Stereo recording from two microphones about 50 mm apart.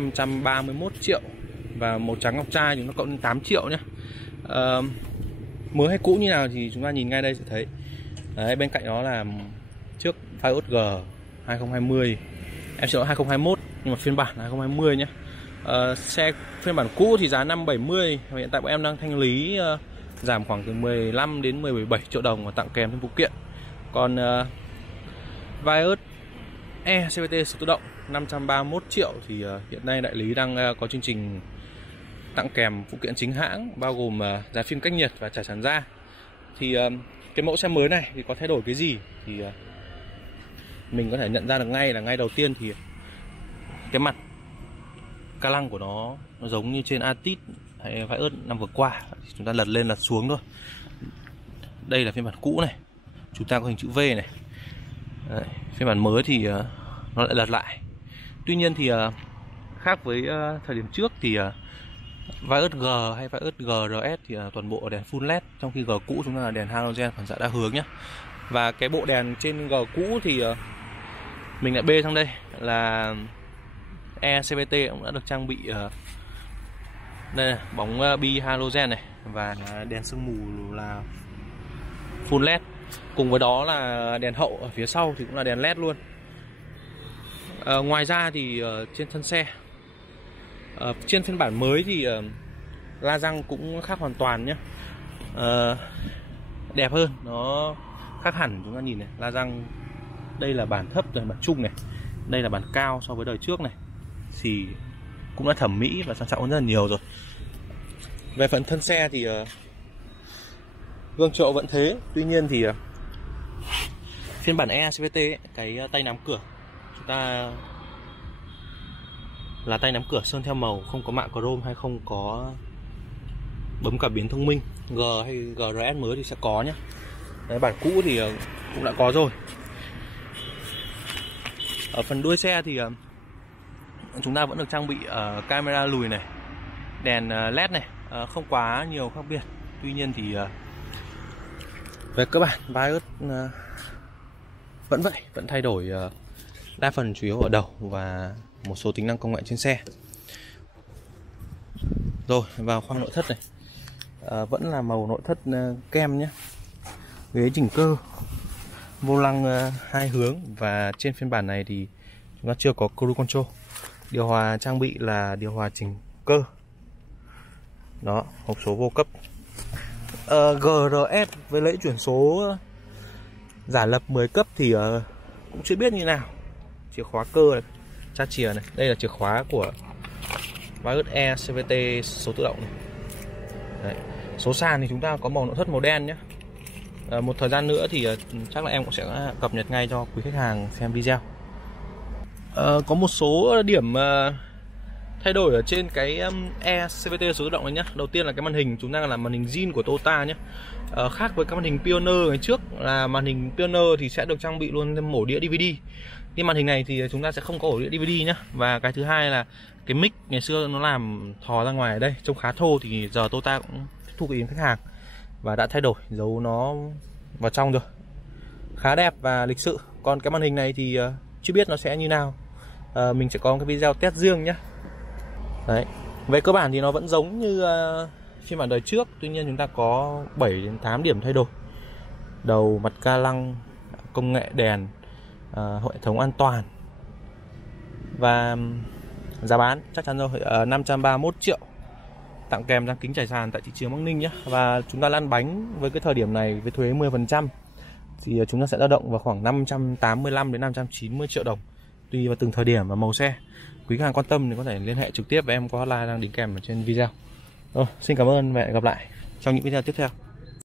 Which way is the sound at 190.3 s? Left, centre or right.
Left.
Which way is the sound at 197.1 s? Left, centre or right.
Left.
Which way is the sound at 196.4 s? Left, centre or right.
Left.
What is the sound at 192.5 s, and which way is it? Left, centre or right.
Speech, left.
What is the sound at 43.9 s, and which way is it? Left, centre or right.
A man's voice, left.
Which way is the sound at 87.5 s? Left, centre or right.
Left.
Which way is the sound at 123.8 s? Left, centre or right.
Left.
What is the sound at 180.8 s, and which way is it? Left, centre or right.
Speech, left.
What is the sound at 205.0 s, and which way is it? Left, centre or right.
A man's voice, left.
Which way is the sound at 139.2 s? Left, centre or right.
Left.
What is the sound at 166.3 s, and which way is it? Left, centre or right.
Speech, left.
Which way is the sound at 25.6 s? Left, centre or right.
Left.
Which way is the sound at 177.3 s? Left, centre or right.
Left.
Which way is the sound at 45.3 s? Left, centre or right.
Left.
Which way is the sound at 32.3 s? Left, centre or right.
Left.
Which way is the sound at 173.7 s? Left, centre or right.
Left.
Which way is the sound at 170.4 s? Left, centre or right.
Left.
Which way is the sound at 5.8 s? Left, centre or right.
Left.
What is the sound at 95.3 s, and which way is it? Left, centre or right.
A man's voice, left.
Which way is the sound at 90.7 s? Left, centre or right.
Left.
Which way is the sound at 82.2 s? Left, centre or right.
Left.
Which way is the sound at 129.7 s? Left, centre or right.
Centre.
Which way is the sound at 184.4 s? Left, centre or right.
Centre.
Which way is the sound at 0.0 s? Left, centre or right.
Left.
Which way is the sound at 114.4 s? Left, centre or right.
Left.